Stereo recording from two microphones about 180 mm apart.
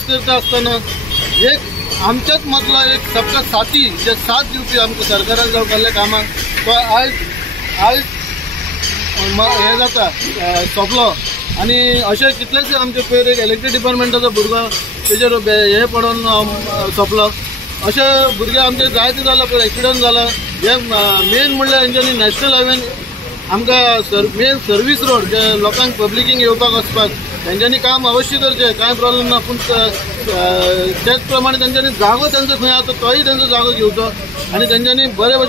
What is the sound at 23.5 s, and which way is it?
Speech, 5° right (ahead or behind).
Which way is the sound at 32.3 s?
35° right (ahead or behind).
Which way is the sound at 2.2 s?
35° right (ahead or behind).